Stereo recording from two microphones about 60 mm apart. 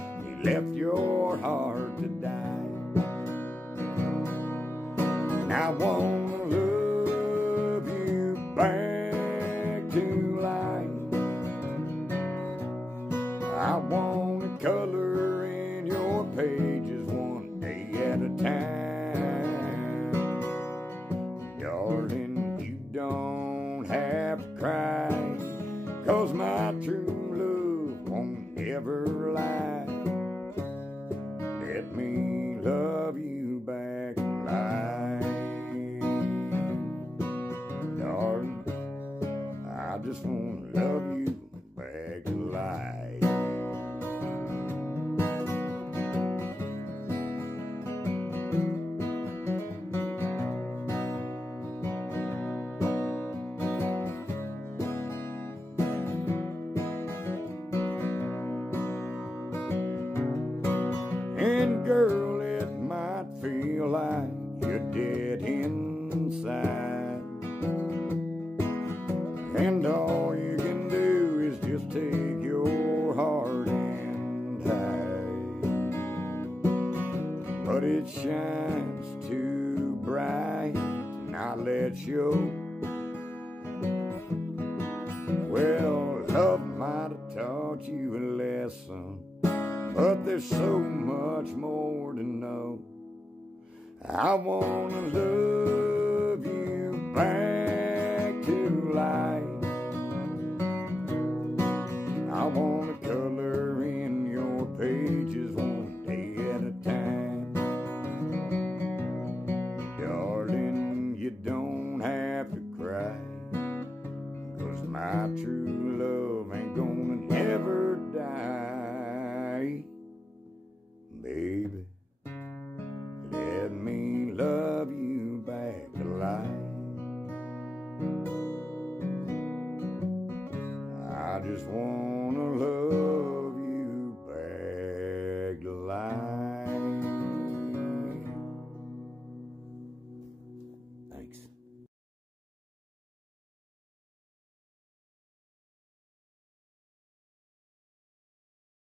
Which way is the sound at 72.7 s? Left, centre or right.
Left.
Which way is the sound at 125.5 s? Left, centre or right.
Right.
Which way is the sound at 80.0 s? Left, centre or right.
Right.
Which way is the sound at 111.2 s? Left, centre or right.
Centre.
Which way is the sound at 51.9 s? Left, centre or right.
Left.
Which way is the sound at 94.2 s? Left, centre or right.
Right.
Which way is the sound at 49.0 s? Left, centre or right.
Left.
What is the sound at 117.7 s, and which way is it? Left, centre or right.
Music, right.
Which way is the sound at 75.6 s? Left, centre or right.
Left.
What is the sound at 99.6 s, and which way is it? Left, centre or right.
Music, left.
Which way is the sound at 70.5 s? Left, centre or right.
Left.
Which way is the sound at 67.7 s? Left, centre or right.
Left.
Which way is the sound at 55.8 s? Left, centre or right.
Left.